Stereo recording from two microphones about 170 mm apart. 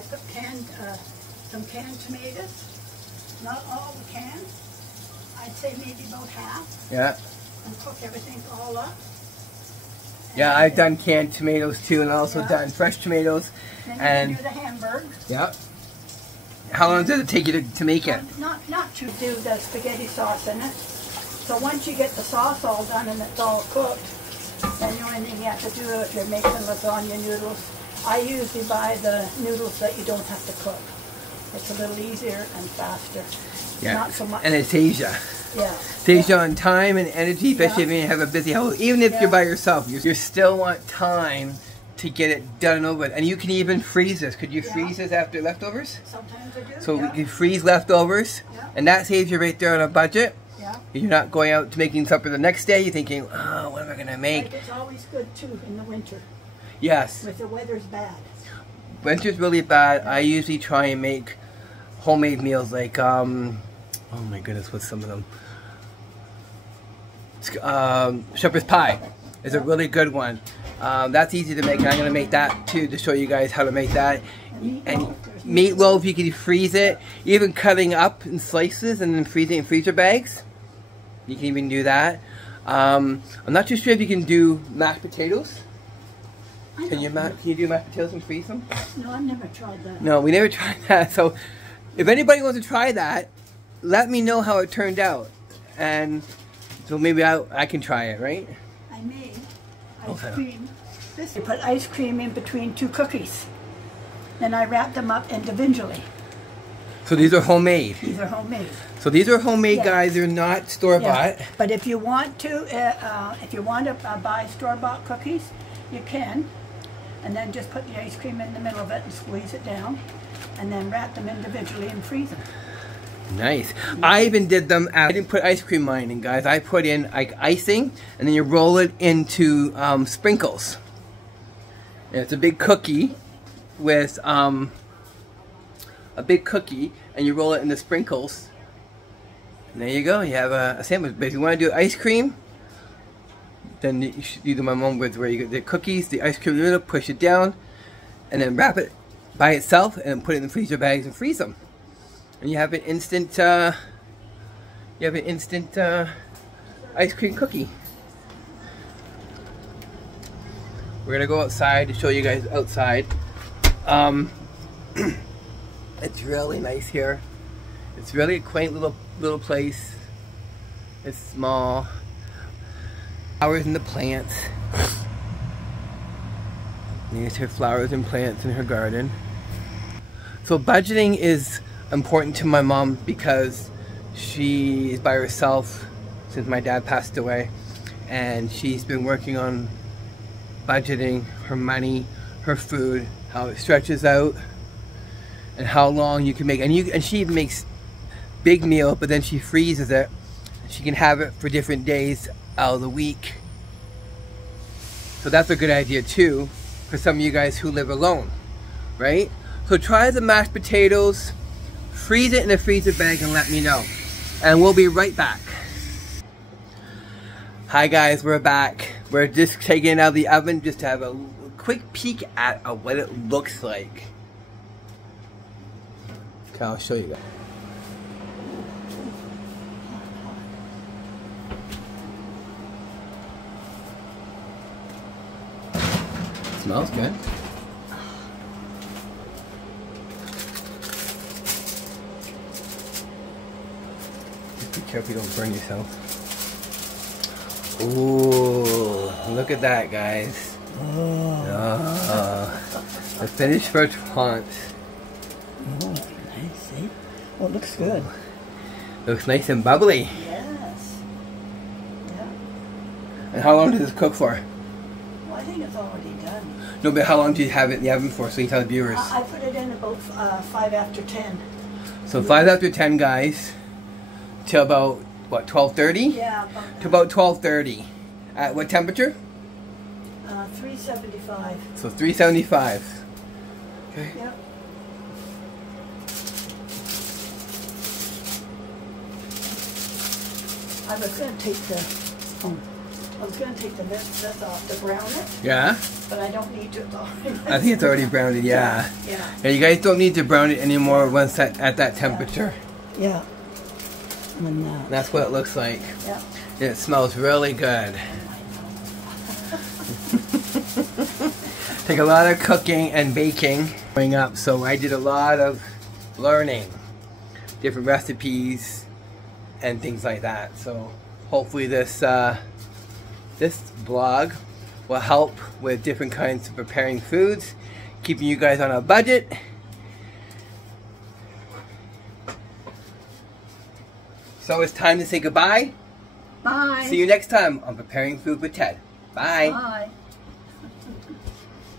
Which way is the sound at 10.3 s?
10° left (ahead or behind).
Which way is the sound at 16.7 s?
Centre (ahead or behind).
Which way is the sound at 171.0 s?
5° right (ahead or behind).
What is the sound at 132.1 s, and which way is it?
Speech, 25° right (ahead or behind).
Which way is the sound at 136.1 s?
Centre (ahead or behind).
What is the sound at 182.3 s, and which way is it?
Speech, centre (ahead or behind).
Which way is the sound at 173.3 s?
5° right (ahead or behind).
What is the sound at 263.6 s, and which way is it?
Speech, 5° left (ahead or behind).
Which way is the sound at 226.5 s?
25° left (ahead or behind).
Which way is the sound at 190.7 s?
5° left (ahead or behind).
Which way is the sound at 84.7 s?
25° left (ahead or behind).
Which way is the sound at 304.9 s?
Centre (ahead or behind).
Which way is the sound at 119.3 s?
Centre (ahead or behind).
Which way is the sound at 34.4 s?
Centre (ahead or behind).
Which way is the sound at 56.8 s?
5° left (ahead or behind).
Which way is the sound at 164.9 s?
Centre (ahead or behind).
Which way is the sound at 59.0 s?
5° left (ahead or behind).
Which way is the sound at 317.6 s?
Centre (ahead or behind).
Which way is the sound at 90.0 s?
10° left (ahead or behind).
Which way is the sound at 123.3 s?
5° right (ahead or behind).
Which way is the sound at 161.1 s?
Centre (ahead or behind).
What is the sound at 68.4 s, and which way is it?
Speech, 5° left (ahead or behind).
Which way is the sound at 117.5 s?
Centre (ahead or behind).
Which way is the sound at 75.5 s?
Centre (ahead or behind).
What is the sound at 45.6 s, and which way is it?
Speech, centre (ahead or behind).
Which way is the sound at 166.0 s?
15° left (ahead or behind).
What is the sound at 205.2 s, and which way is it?
Speech, centre (ahead or behind).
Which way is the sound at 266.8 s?
Centre (ahead or behind).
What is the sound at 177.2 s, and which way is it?
Speech, 5° right (ahead or behind).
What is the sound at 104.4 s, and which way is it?
Speech, 5° right (ahead or behind).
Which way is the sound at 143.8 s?
5° left (ahead or behind).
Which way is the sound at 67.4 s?
Centre (ahead or behind).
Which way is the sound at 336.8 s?
5° left (ahead or behind).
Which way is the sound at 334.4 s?
5° left (ahead or behind).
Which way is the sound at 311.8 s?
5° right (ahead or behind).